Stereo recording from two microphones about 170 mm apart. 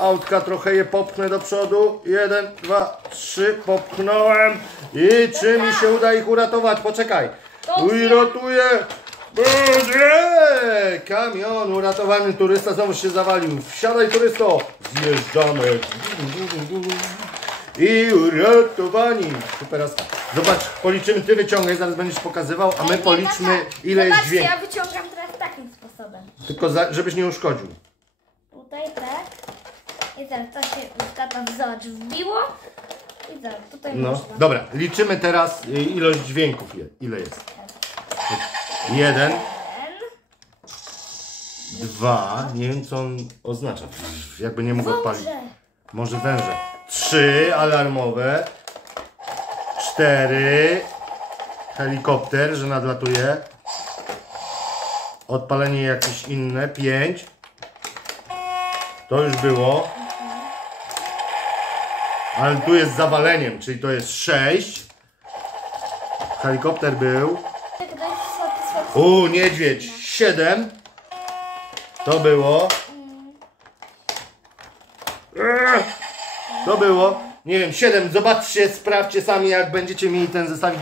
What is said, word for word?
autka, trochę je popchnę do przodu. Jeden, dwa, trzy, popchnąłem. I czy mi się uda ich uratować? Poczekaj. I ratuję. Eee, kamion, uratowany turysta znowu się zawalił. Wsiadaj, turysto. Zjeżdżamy. I uratowani. Tu teraz zobacz, policzymy, ty wyciągaj, zaraz będziesz pokazywał, a my policzmy, ile jest dźwięk. Ja wyciągam teraz takim sposobem. Tylko za, żebyś nie uszkodził. Tutaj tak. I teraz to się tam zobacz wbiło. I zaraz tutaj no. Można. Dobra, liczymy teraz ilość dźwięków. Ile jest? Jeden. Dwa. Nie wiem, co on oznacza. Jakby nie mógł odpalić. Może węże. Trzy alarmowe. Cztery. Helikopter, że nadlatuje. Odpalenie jakieś inne. Pięć. To już było. Ale tu jest zawaleniem, czyli to jest sześć. Helikopter był. U, niedźwiedź. siedem. To było. To było. Nie wiem, siedem. Zobaczcie, sprawdźcie sami, jak będziecie mieli ten zestaw.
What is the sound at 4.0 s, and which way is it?
Speech, centre (ahead or behind).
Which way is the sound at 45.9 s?
5° right (ahead or behind).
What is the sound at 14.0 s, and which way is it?
Speech, 10° left (ahead or behind).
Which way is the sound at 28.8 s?
20° left (ahead or behind).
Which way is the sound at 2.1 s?
Centre (ahead or behind).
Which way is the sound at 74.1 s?
20° left (ahead or behind).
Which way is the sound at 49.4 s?
5° right (ahead or behind).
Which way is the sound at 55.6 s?
5° right (ahead or behind).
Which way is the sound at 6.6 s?
Centre (ahead or behind).